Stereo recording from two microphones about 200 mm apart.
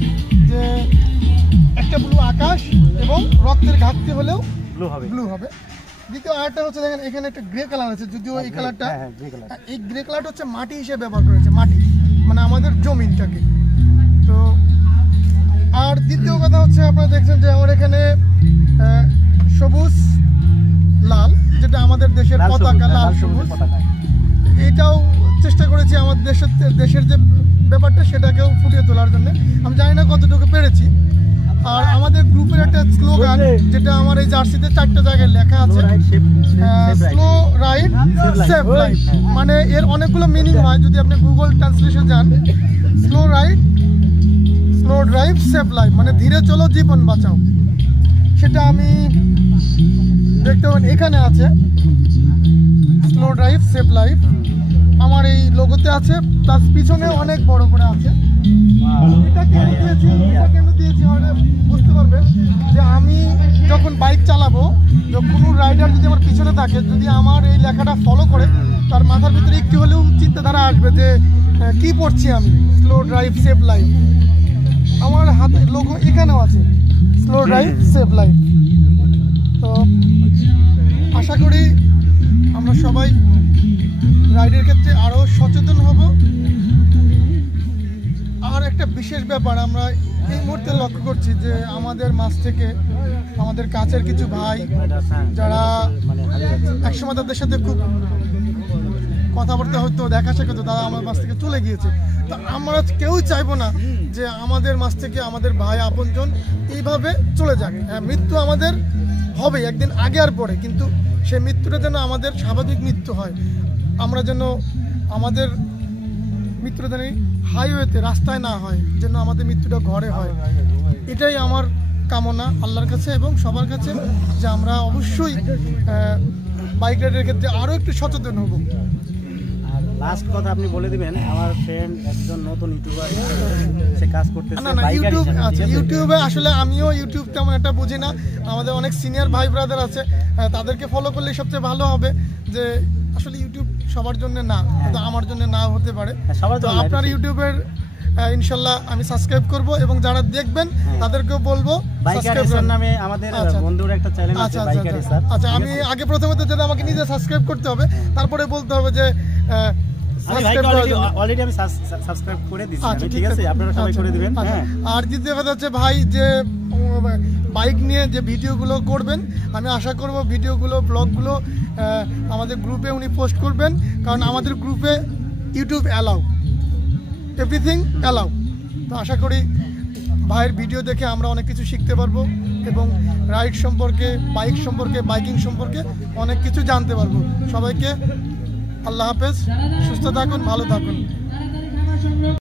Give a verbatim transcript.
যে একটা ব্লু আকাশ এবং রক্তের ঘাটতি হলেও ব্লু হবে ব্লু হবে দ্বিতীয় আরেকটা হচ্ছে দেখেন এখানে একটা গ্রে কালার আছে যদিও এই কালারটা এই গ্রে কালারটা হচ্ছে মাটি হিসেবে ব্যবহার করেছে মাটি মানে আমাদের জমিনটাকে তো আর দ্বিতীয় কথা হচ্ছে আপনারা দেখছেন যে আমার এখানে সবুজ লাল যেটা আমাদের দেশের পতাকা লাল সবুজ এটাও চেষ্টা করেছি আমাদের দেশের দেশের যে ব্যাপারটা সেটাকেও ফুটিয়ে তোলার জন্য আমি জানি না কতটুকু পেরেছি আর আমাদের গ্রুপের একটা স্লোগান যেটা আমার এই জার্সিতে চারটা জায়গায় লেখা আছে স্লো রাইড সেভ লাইফ মানে এর অনেকগুলো মিনিং হয় যদি আপনি গুগল ট্রান্সলেশন যান slow ride slow drive save life মানে ধীরে চলো জীবন বাঁচাও সেটা আমি দেখতে পাবেন এখানে আছে স্লো ড্রাইভ সেভ লাইফ আমার এই লোগোতে আছে প্লাস পিছনে অনেক বড় করে আছে এটা কেন দিয়েছি এটা কেন দিয়েছি বুঝতে পারবেন যে আমি যখন বাইক চালাবো কোনো রাইডার যদি আমার পিছনে থাকে যদি আমার এই লেখাটা ফলো করে তার মাথার ভিতরে একটু হলেও চিন্তাধারা আসবে যে কি পড়ছি আমি স্লো ড্রাইভ সেভ লাইফ আমার হাতে লোগো এখানেও আছে স্লো ড্রাইভ সেভ লাইফ তো আশা করি আমরা সবাই রাইডের ক্ষেত্রে আরও সচেতন হব আর একটা বিশেষ ব্যাপার আমরা এই মুহূর্তে লক্ষ্য করছি যে আমাদের মাঝ থেকে আমাদের কাছের কিছু ভাই যারা একসময় তাদের সাথে খুব কথাবার্তা হতো দেখা সাক্ষাৎ হতো তারা আমার মাঝ থেকে চলে গিয়েছে তো আমরা কেউই চাইবো না যে আমাদের মাঝ থেকে আমাদের ভাই আপনজন এইভাবে চলে যাক হ্যাঁ মৃত্যু আমাদের হবে একদিন আগে আর পরে কিন্তু সেই মৃত্যুটা যেন আমাদের স্বাভাবিক মৃত্যু হয় আমরা যেন আমাদের মৃত্যুটা যেন হাইওয়েতে রাস্তায় না হয় যেন আমাদের মৃত্যুটা ঘরে হয় এটাই আমার কামনা আল্লাহর কাছে এবং সবার কাছে যে আমরা অবশ্যই বাইক রাইডের ক্ষেত্রে আরও একটু সচেতন হব আর লাস্ট কথা আপনি বলে দিবেন আমার ফ্রেন্ড একজন নতুন ইউটিউবার সে কাজ করতেছে না না ইউটিউব আচ্ছা ইউটিউবে আসলে আমিও ইউটিউব তেমন একটা বুঝি না আমাদের অনেক সিনিয়র ভাই ব্রাদার আছে তাদেরকে ফলো করলে সবচেয়ে ভালো হবে যে আসলে ইউটিউব সবার জন্য না কিন্তু আমার জন্য নাও হতে পারে তো আপনার ইউটিউবের ইনশাআল্লাহ আমি সাবস্ক্রাইব করব এবং যারা দেখবেন তাদেরকেও বলবো সাবস্ক্রাইব নামে আমাদের বন্ধুর একটা চ্যানেল আছে বাইকারি স্যার আচ্ছা আমি আগে প্রথমে তো যেটা আমাকে নিজে সাবস্ক্রাইব করতে হবে তারপরে বলতে হবে যে অলরেডি আমি সাবস্ক্রাইব করে দিয়েছি আমি ঠিক আছে আপনারা সবাই করে দিবেন হ্যাঁ আর দ্বিতীয় কথা হচ্ছে ভাই যে বাইক নিয়ে যে ভিডিওগুলো করবেন আমি আশা করব ভিডিওগুলো ব্লগগুলো আমাদের গ্রুপে উনি পোস্ট করবেন কারণ আমাদের গ্রুপে ইউটিউব অ্যালাউ এভরিথিং অ্যালাউ তো আশা করি ভাইয়ের ভিডিও দেখে আমরা অনেক কিছু শিখতে পারবো এবং রাইড সম্পর্কে বাইক সম্পর্কে বাইকিং সম্পর্কে অনেক কিছু জানতে পারবো সবাইকে আল্লাহ হাফেজ সুস্থ থাকুন ভালো থাকুন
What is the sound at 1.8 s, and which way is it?
Music, 40° left (ahead or behind).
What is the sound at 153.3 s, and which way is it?
Speech, centre (ahead or behind).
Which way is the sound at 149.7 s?
Centre (ahead or behind).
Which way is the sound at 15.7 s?
5° right (ahead or behind).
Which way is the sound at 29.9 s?
5° right (ahead or behind).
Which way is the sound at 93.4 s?
Centre (ahead or behind).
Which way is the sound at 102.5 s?
Centre (ahead or behind).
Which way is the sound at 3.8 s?
5° right (ahead or behind).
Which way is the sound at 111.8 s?
Centre (ahead or behind).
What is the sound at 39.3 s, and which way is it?
Speech, 5° right (ahead or behind).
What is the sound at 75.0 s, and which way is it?
Speech, centre (ahead or behind).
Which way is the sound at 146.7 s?
5° right (ahead or behind).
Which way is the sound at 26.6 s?
5° right (ahead or behind).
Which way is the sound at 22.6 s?
Centre (ahead or behind).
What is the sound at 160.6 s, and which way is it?
Speech, 30° left (ahead or behind).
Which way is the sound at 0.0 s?
40° left (ahead or behind).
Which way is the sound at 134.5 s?
10° right (ahead or behind).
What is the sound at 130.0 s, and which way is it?
Speech, 15° left (ahead or behind).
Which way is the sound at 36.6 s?
Centre (ahead or behind).